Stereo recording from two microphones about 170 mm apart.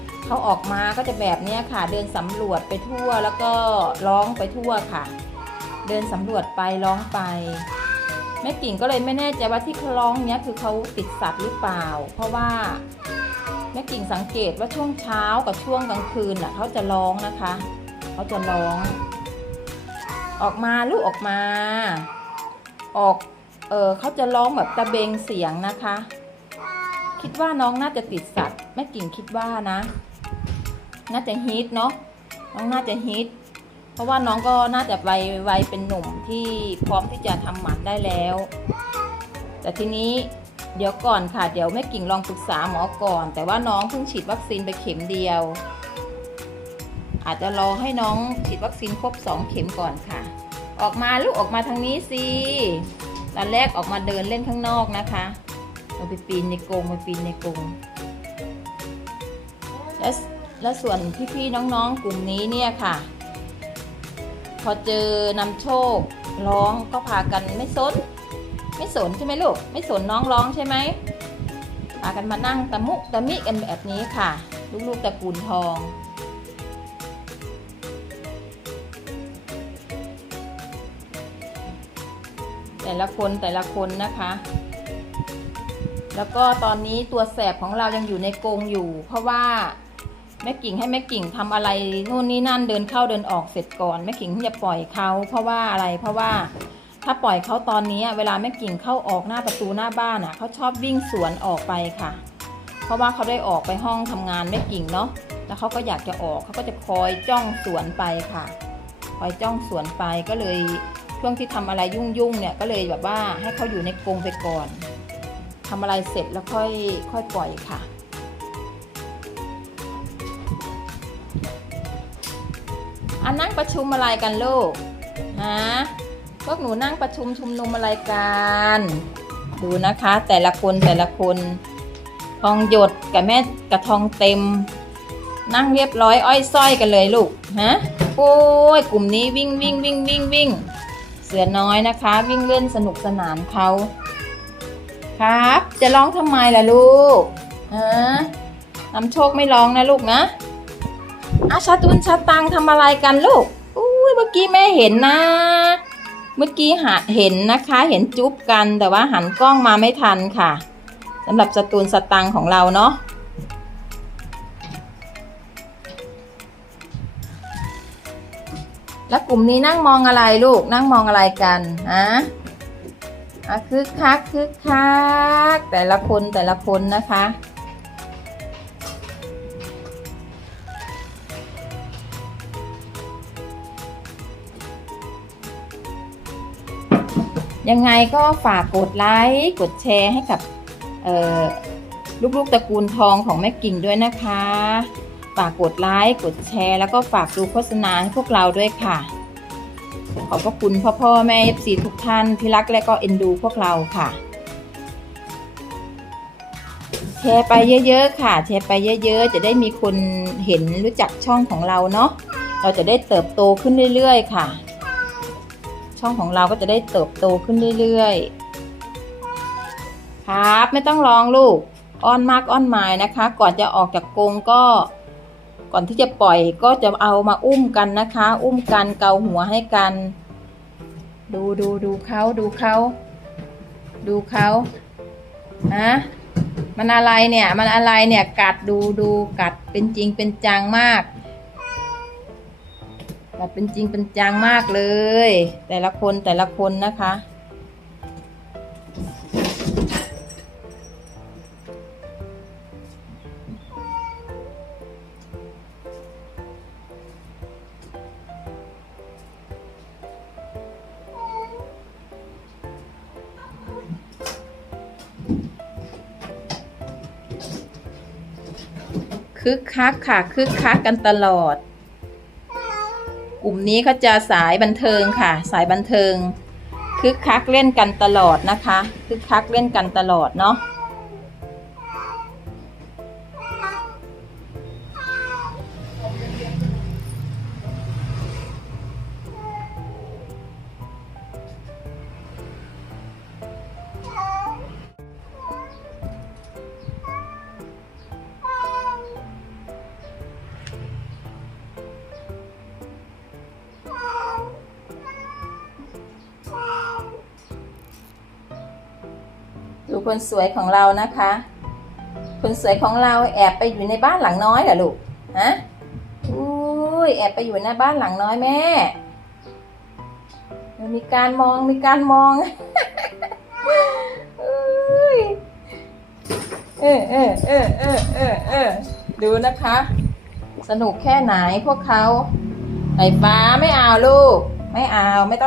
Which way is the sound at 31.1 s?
10° left (ahead or behind).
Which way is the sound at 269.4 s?
5° left (ahead or behind).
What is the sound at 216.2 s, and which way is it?
Speech, 10° left (ahead or behind).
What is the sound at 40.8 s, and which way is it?
Speech, 5° left (ahead or behind).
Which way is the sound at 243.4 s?
10° left (ahead or behind).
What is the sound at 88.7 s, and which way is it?
A woman's voice, 5° left (ahead or behind).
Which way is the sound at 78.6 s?
Centre (ahead or behind).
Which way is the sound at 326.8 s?
20° left (ahead or behind).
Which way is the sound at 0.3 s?
10° left (ahead or behind).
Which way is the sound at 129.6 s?
Centre (ahead or behind).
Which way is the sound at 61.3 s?
10° left (ahead or behind).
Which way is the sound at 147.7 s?
15° left (ahead or behind).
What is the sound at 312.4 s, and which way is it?
A woman's voice, 20° left (ahead or behind).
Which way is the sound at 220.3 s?
10° left (ahead or behind).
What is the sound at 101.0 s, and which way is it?
Speech, centre (ahead or behind).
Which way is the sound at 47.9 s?
10° left (ahead or behind).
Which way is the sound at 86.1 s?
15° left (ahead or behind).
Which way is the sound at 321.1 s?
20° left (ahead or behind).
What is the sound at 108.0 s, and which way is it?
Speech, 15° left (ahead or behind).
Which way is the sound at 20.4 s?
10° left (ahead or behind).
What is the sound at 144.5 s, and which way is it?
Speech, centre (ahead or behind).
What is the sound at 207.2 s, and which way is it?
Speech, 10° left (ahead or behind).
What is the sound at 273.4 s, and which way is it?
A woman's voice, centre (ahead or behind).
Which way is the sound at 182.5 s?
Centre (ahead or behind).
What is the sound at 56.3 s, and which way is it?
Speech, 5° left (ahead or behind).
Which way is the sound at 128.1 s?
15° left (ahead or behind).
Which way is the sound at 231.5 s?
5° left (ahead or behind).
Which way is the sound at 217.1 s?
Centre (ahead or behind).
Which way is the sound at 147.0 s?
Centre (ahead or behind).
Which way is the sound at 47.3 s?
10° left (ahead or behind).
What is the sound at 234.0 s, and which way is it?
Speech, 5° left (ahead or behind).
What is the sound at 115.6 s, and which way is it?
A woman's voice, 5° left (ahead or behind).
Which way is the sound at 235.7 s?
5° left (ahead or behind).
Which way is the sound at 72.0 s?
Centre (ahead or behind).